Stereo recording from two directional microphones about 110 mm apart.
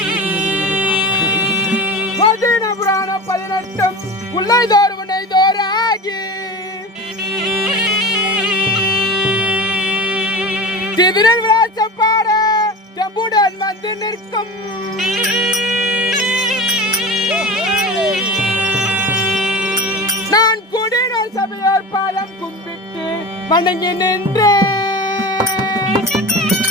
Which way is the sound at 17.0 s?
5° right (ahead or behind).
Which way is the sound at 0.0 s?
15° right (ahead or behind).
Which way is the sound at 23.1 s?
40° left (ahead or behind).